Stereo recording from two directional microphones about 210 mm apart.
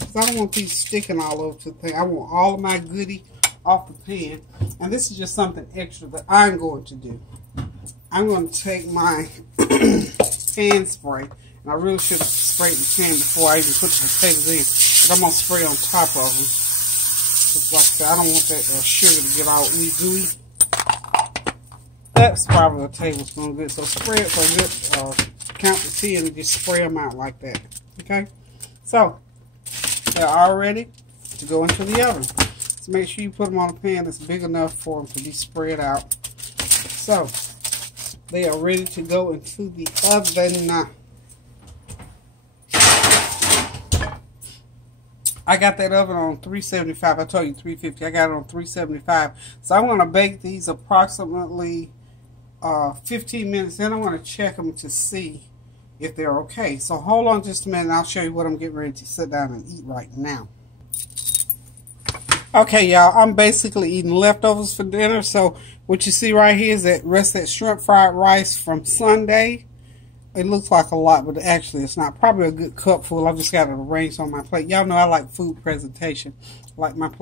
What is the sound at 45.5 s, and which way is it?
Speech, 35° left (ahead or behind).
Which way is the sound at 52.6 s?
35° left (ahead or behind).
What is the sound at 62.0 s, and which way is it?
Speech, 25° left (ahead or behind).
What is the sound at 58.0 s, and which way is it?
Speech, 30° left (ahead or behind).